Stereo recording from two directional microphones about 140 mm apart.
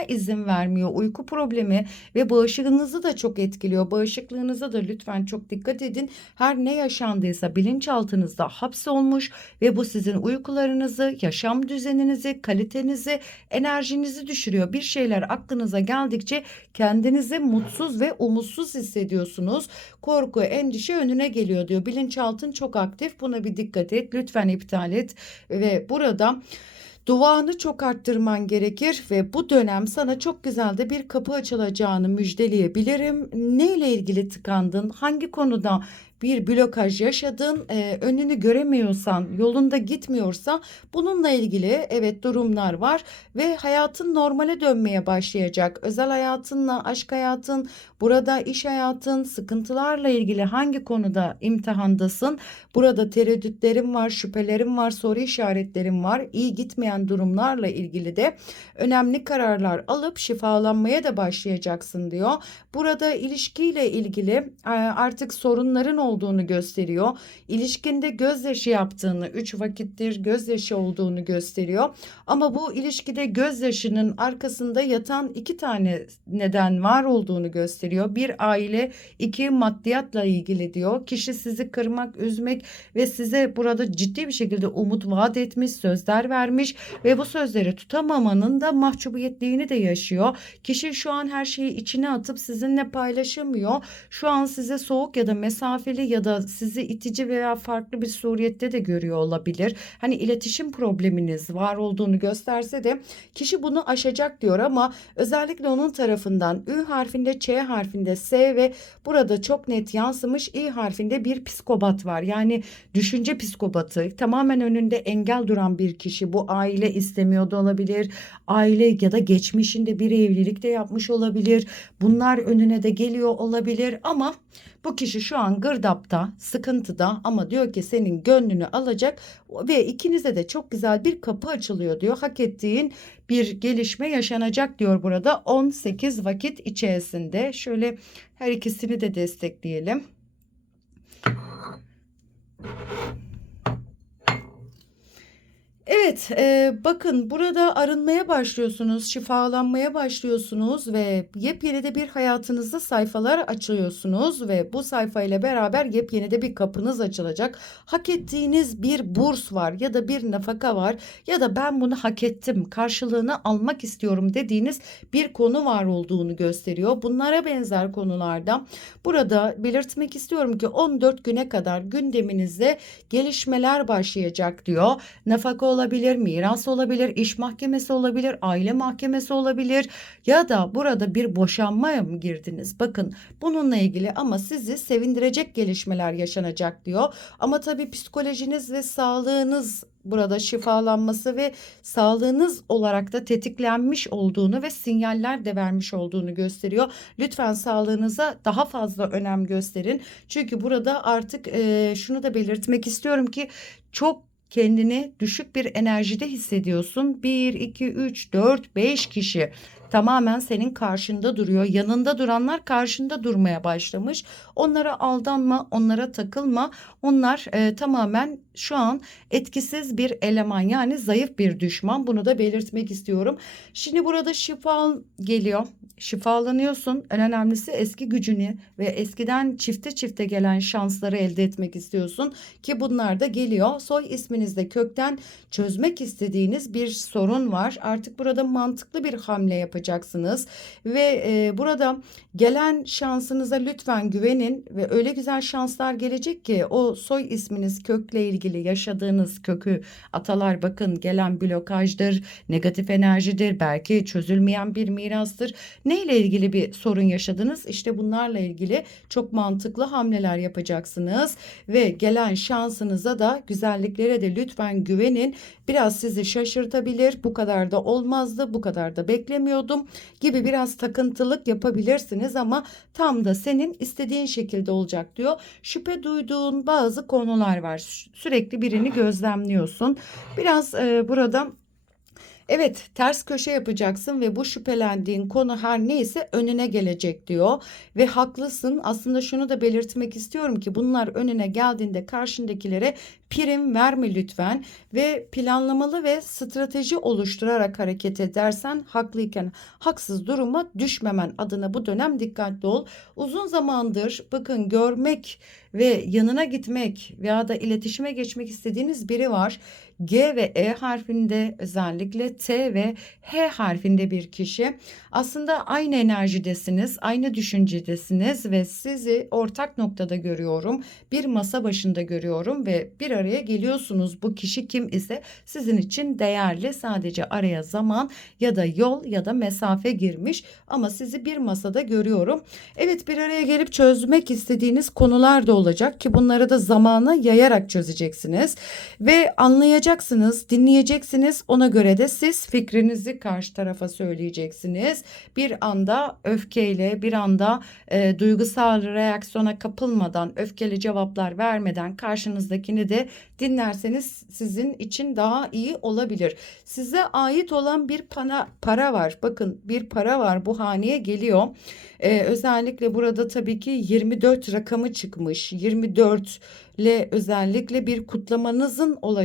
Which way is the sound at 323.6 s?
45° left (ahead or behind).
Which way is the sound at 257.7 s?
45° left (ahead or behind).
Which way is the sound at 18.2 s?
35° left (ahead or behind).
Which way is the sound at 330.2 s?
45° left (ahead or behind).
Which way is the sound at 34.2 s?
10° left (ahead or behind).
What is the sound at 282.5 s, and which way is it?
A woman's voice, 15° left (ahead or behind).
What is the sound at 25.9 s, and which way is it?
Speech, 45° left (ahead or behind).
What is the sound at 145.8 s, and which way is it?
Speech, 45° left (ahead or behind).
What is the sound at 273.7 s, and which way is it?
Speech, 35° left (ahead or behind).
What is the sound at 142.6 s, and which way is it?
Rub, 10° left (ahead or behind).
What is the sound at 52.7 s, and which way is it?
Speech, 35° left (ahead or behind).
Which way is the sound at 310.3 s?
5° left (ahead or behind).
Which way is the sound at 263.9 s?
35° left (ahead or behind).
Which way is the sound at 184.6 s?
30° left (ahead or behind).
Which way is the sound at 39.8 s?
30° left (ahead or behind).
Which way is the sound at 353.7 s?
35° left (ahead or behind).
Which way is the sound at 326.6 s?
10° left (ahead or behind).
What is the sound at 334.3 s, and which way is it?
Speech, 30° left (ahead or behind).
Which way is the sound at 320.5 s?
40° left (ahead or behind).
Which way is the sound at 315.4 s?
5° right (ahead or behind).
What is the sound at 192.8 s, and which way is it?
Speech, centre (ahead or behind).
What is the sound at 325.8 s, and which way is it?
Speech, 15° right (ahead or behind).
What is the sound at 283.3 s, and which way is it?
Speech, 25° left (ahead or behind).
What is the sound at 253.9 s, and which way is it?
Speech, centre (ahead or behind).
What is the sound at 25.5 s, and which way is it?
Speech, 35° left (ahead or behind).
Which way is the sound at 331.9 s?
45° left (ahead or behind).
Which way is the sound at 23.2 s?
40° left (ahead or behind).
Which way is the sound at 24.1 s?
10° right (ahead or behind).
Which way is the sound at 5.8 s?
30° left (ahead or behind).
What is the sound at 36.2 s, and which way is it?
Speech, 45° left (ahead or behind).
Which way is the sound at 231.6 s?
45° left (ahead or behind).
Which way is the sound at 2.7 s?
25° left (ahead or behind).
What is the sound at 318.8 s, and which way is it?
Speech, 35° left (ahead or behind).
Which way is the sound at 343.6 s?
30° left (ahead or behind).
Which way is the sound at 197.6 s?
20° left (ahead or behind).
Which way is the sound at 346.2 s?
5° right (ahead or behind).